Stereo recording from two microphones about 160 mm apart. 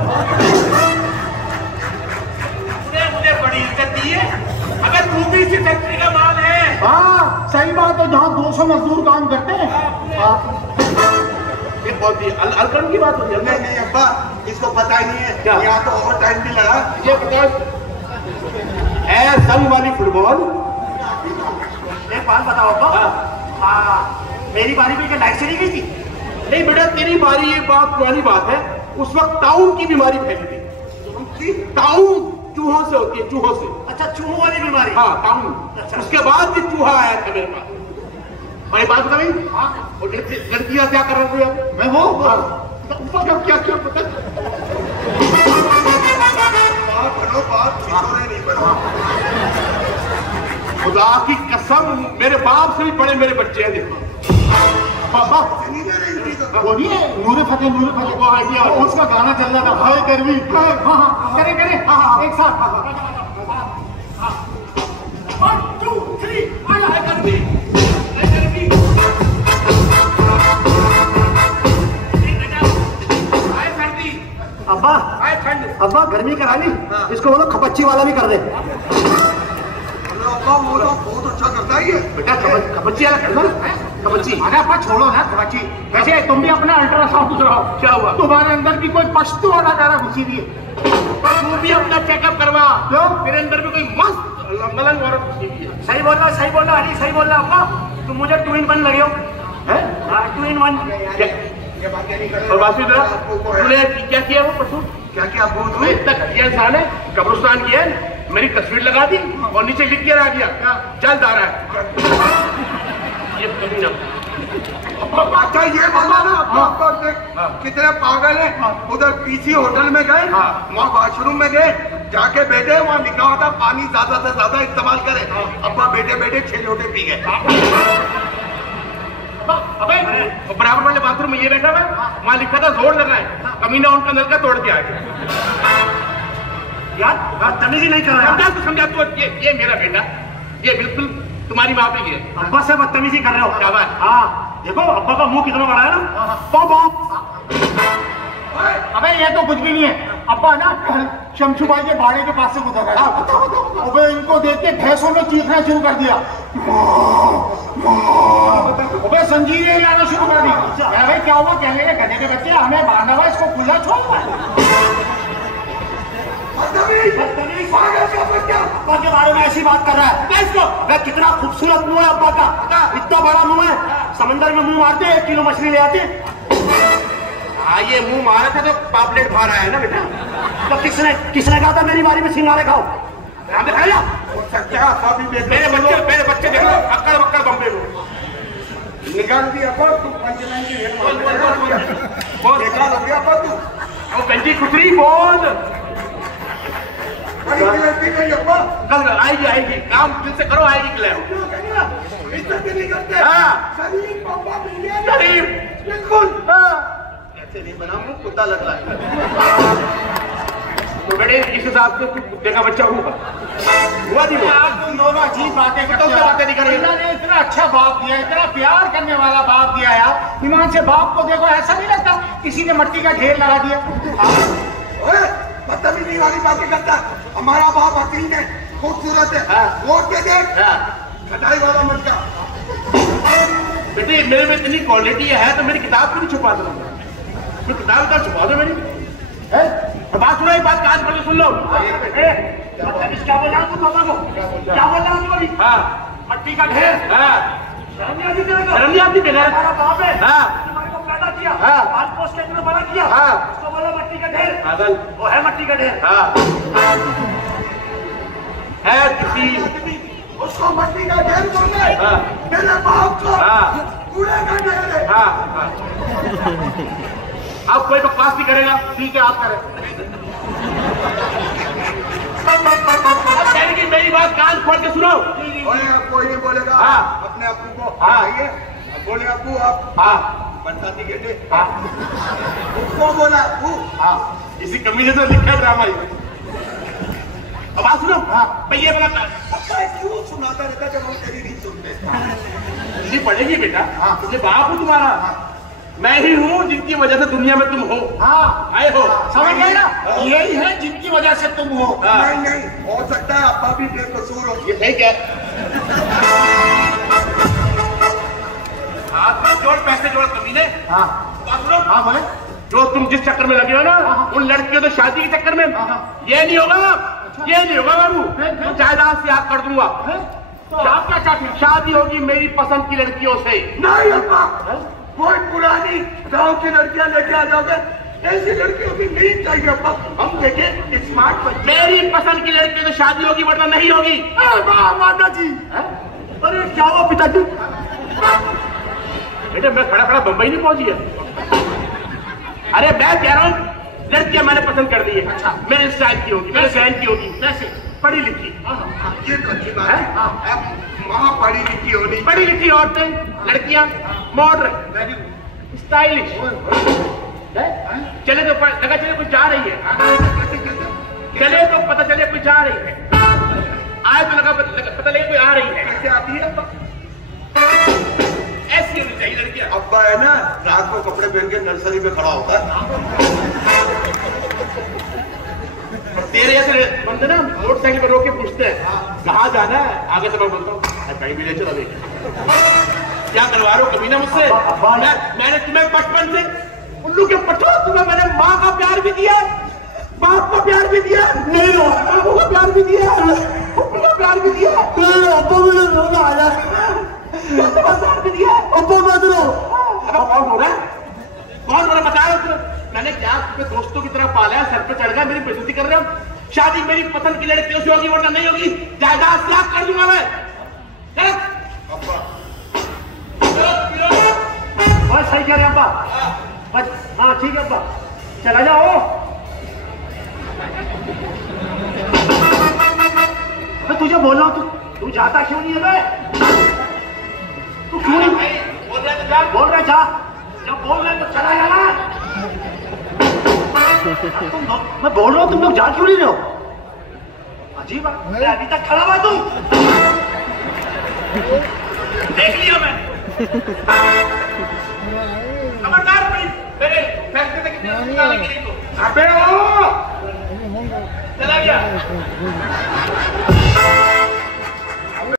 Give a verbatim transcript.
मुझे बड़ी इज्जत दी है। अगर तू भी इसी फैक्ट्री का माल है। हाँ सही बात है, जहाँ दो सौ मजदूर काम करते हैं। ये बहुत ही अलकन की बात होती है। नहीं नहीं अब्बा, इसको पता ही नहीं है, यहाँ तो ओवर टाइम भी लगा। ये पता है संग वाली फुटबॉल। एक बात बताओ अब्बा, हाँ मेरी बारी में क्या लाइट चली गई थी? नहीं बेटा तेरी बारी, एक बात पुरानी बात है, उस वक्त टाउन की बीमारी फैली थी। टाउन चूहों से होती है, चूहों से। अच्छा चूहों वाली बीमारी? हाँ टाउन। अच्छा, उसके बाद भी चूहा आया था मेरे पास। बड़ी बात करी। हाँ लड़कियां क्या कर रहे थे? मैं वो हाँ। क्या क्या पता बात बात नहीं बना। खुदा की कसम मेरे बाप से भी बड़े मेरे बच्चे हैं। देखो पापा वो नहीं है नूरे फतेह, नूरे फतेह वो आइडिया, उसका गाना चल रहा था हाय करवी। हाँ हाँ करे करे हाँ एक साथ। वन टू थ्री हाय करवी, हाय करवी। हाय ठंडी अब्बा, हाय ठंड अब्बा गर्मी करा ली। इसको बोलो खपच्ची वाला भी कर दे। वो तो बहुत अच्छा करता है ये बेटा। खपच्ची वाला कर दो। खपच्ची अरे अपना छोड़ो ना खपच्ची। वैसे तुम भी अपना अल्ट्रासाउंड कराओ। क्या हुआ? तुम्हारे अंदर की कोई पश्तू वाला तारा घुसी हुई है। तू भी अपना चेकअप करवा। क्यों? मेरे अंदर भी कोई मस्त मलंग औरत घुसी हुई है। सही बोल रहा, सही बोल रहा अली, सही बोल रहा अब्बा। तुम मुझे टू इन वन लगे हो। To in one. और बात तूने क्या किया? वो परसों क्या किया? वो इतना घटिया इंसान है, कब्रिस्तान किया, मेरी तस्वीर लगा दी और नीचे लिख के आ गया जल्द आ रहा है। ये कभी ना अच्छा ये बोला ना कितने पागल है। उधर पीसी होटल में गए, वहाँ वॉशरूम में गए, जाके बैठे, वहाँ लिखा होता पानी ज्यादा से ज्यादा इस्तेमाल करे। अब्बा बैठे बैठे छह लोटे पी गए। अबे बराबर वाले बाथरूम में ये बैठा है, वहाँ लिखा था जोर लगा है, कमीना उनका नल का तोड़ के आ गया। यार बात तमीज़ ही नहीं कर रहा। समझा तो समझा तो ये ये मेरा बेटा, ये बिल्कुल तुम्हारी माँ पे है। अब्बा से बदतमीजी कर रहे हो क्या बात? हाँ देखो अब्बा का मुंह कितना बड़ा है ना। अबे ये तो कुछ भी नहीं है। अब्बा ना कल शमशू भाई के बाड़े के पास से गुजर रहा है। अबे इनको देख के भैंसों ने चीखना शुरू कर दिया। अबे संजीव ने आना शुरू कर दी। भाई क्या हुआ? कहने के गधे के बच्चे हमें बांधा हुआ, इसको खुला छोड़। अब्बा के बारे में ऐसी बात कर रहा है इसको। वह कितना खूबसूरत मुंह है अब्बा का, इतना बड़ा मुंह है, समंदर में मुंह मारते एक किलो मछली ले आते। हाँ ये मुंह मारा था तो पापलेट बाहर आया है ना बेटा। तो किसने किसने कहा था मेरी बारी में सिंगारे खाओ? दिखाया मेरे बच्चे, मेरे बच्चे देखो अक्कड़ बक्कड़ बम्बे में निकाल दिया। तू गंजी खुसरी बोल कल आएगी आएगी, काम दिल से करो, आएगी क्लियर। बिल्कुल ऐसे नहीं बना, मुझे कुत्ता लग रहा है। तो बेटे इस हिसाब से कुत्ते का बच्चा होगा हुआ नहीं? तुम दोनों अजीब बातें करते हो। बातें नहीं करेंगे। ने इतना अच्छा बाप दिया, इतना प्यार करने वाला बाप दिया यार। ईमान से बाप को देखो, ऐसा नहीं लगता किसी ने मट्टी का ढेर लगा दिया। बदतमीजी वाली बातें करता। हमारा बाप हसीन है, खूबसूरत है, वोट के देख कटाई वाला मटका। बेटे मेरे में इतनी क्वालिटी है तो मेरी किताब को नहीं छुपा दूंगा। ये किताब का छुपा दो मेरी, हैं? बात सुनो, एक बात कान खोल के सुन लो। क्या बोला तू पापा को? क्या बोला तू? हाँ, मट्टी का ढेर। हाँ, शर्म नहीं आती तेरे को? शर्म नहीं आती तेरे? हमारा बाप है। हाँ, तुम्हारे को पैदा किया। हाँ, पाल पोस के इतना बड़ा किया। हाँ, उसको बोला मट्टी का ढेर। पागल, वो है मट्टी का ढेर। हाँ, है किसी उसको मट्टी का ढेर बोलते हैं। हाँ, मेरे बाप को कूड़े का ढेर है। हाँ, हाँ, आप कोई बकवास नहीं करेगा, ठीक है आप करें। अब की मेरी बात कान खोल के सुनो। कोई नहीं बोलेगा। हाँ, अपने आपू को। हाँ, आइए बोले आपू आप। हाँ, बरसाती गेटे। हाँ, उसको बोला आपू। हाँ, इसी कमीज से लिखा ड्रामा ही। अब बात सुनो। हाँ, मैं ये बता क्यों सुनाता रहता जब हम तेरी रीत सुनते हैं? जी पड़ेगी बेटा। हाँ, ये बाप हूँ तुम्हारा। हाँ, मैं ही हूँ जिनकी वजह से दुनिया में तुम हो। हाँ, आए हो। समझ गए ना? यही है जिनकी वजह से तुम हो। हाँ, नहीं नहीं हो सकता है अब्बा भी बेकसूर हो। ये सही क्या? हाथ में जोड़ पैसे जोड़ कमीने। हाँ, बात सुनो। हाँ बोले। जो तुम जिस चक्कर में लगे हो ना, उन लड़कियों तो शादी के चक्कर में। ये नहीं होगा, ये नहीं होगा बाबू। जायदाद से याद कर दूंगा। तो आप क्या चाहते हैं? शादी होगी मेरी पसंद की लड़कियों से। नहीं अब्बा, कोई पुरानी गांव की लड़कियां लेके आ जाओगे? ऐसी लड़कियों की नहीं चाहिए अब्बा। हम देखें स्मार्ट बच्चे। मेरी पसंद की लड़की तो शादी होगी वरना नहीं होगी। माता जी, अरे क्या हुआ पिताजी? बेटे मैं खड़ा खड़ा बम्बई नहीं पहुंची है। अरे मैं कह रहा हूँ लड़कियां मैंने पसंद कर दी है। अच्छा, मेरे स्टाइल की होगी, मेरे बहन की होगी, कैसे पढ़ी लिखी। ये तो अच्छी बात है। वहाँ पढ़ी लिखी होनी, पढ़ी लिखी औरतें, लड़कियां मॉडर्न स्टाइलिश। चले तो लगा चले कुछ जा रही है। चले तो पता चले कुछ जा रही है। आए तो लगा पता लगे कोई आ रही है। कैसे आती है? ऐसी होनी चाहिए लड़कियां। अब्बा है ना रात को कपड़े पहन के नर्सरी में खड़ा होता है। तेरे ऐसे बंदे ना मोटरसाइकिल पर रोक के पूछते हैं कहाँ जाना है? आगे से मैं बोलता हूँ कहीं भी ले चलो। देख क्या करवा रहे हो कमीना मुझसे? मैं, मैंने तुम्हें बचपन से उल्लू के पटो तुम्हें मैंने माँ का प्यार भी दिया, बाप का प्यार भी दिया, नहीं बाबू का प्यार भी दिया, पप्पू का प्यार भी दिया। अब्बा मुझे रोना आ जाए। प्यार भी दिया। अब्बा मत रो। कौन रो रहा है? कौन रो रहा बता रहा हूँ? मैंने क्या तुम्हें दोस्तों की तरह पाला है? सर पे चढ़ गया, मेरी बेइज्जती कर रहे हो। शादी मेरी पसंद की लड़कियों से होगी वरना नहीं होगी। जायदाद से याद कर दूंगा मैं। बस सही कह रहे अब्बा। बस हाँ ठीक है अब्बा, चला जाओ। मैं तुझे बोल रहा हूँ, तू तू जाता क्यों नहीं है बे? तू क्यों नहीं बोल रहा है? जा बोल रहा है, जा जब बोल रहे तो चला जाना। मैं बोल रहा हूँ तुम लोग जा क्यों नहीं रहे हो? अजीब है, अभी तक खड़ा हुआ तुम। देख लिया मैं। खबरदार प्लीज मेरे फैसले तक निकालने के लिए तो अबे ओ चला गया।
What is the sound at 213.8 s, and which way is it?
A man's voice, 25° right (ahead or behind).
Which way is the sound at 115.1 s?
30° right (ahead or behind).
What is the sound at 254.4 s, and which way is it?
A man's voice, 35° right (ahead or behind).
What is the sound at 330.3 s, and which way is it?
A man's voice, 30° right (ahead or behind).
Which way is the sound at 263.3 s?
25° right (ahead or behind).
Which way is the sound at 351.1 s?
30° right (ahead or behind).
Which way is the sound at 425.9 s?
25° right (ahead or behind).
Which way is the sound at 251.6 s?
25° right (ahead or behind).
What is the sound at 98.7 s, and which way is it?
Speech, 30° right (ahead or behind).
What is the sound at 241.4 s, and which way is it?
A man's voice, 40° right (ahead or behind).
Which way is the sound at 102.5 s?
30° right (ahead or behind).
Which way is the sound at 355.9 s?
30° right (ahead or behind).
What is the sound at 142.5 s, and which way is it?
A man's voice, 25° right (ahead or behind).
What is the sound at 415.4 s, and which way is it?
A man's voice, 45° right (ahead or behind).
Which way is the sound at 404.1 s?
50° right (ahead or behind).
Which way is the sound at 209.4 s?
25° right (ahead or behind).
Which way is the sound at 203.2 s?
25° right (ahead or behind).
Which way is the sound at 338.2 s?
30° right (ahead or behind).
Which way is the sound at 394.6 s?
25° right (ahead or behind).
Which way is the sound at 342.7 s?
30° right (ahead or behind).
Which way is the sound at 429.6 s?
30° right (ahead or behind).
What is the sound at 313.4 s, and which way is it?
A man's voice, 30° right (ahead or behind).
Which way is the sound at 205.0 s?
30° right (ahead or behind).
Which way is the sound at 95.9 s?
25° right (ahead or behind).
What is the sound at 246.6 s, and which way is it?
A man's voice, 30° right (ahead or behind).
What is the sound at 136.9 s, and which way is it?
A man's voice, 30° right (ahead or behind).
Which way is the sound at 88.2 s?
30° right (ahead or behind).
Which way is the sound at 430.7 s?
40° right (ahead or behind).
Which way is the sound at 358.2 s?
30° right (ahead or behind).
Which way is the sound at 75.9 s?
30° right (ahead or behind).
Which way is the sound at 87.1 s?
50° right (ahead or behind).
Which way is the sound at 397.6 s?
25° right (ahead or behind).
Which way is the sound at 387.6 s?
25° right (ahead or behind).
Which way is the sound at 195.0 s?
20° right (ahead or behind).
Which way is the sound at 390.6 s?
25° right (ahead or behind).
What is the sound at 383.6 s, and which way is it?
Speech, 30° right (ahead or behind).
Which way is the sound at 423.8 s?
30° right (ahead or behind).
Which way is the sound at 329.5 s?
45° right (ahead or behind).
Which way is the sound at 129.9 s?
30° right (ahead or behind).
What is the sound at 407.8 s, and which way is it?
A man's voice, 30° right (ahead or behind).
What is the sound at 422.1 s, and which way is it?
Music, 25° right (ahead or behind).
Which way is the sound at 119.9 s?
25° right (ahead or behind).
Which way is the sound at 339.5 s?
35° right (ahead or behind).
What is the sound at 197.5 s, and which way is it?
A man's voice, 25° right (ahead or behind).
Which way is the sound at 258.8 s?
25° right (ahead or behind).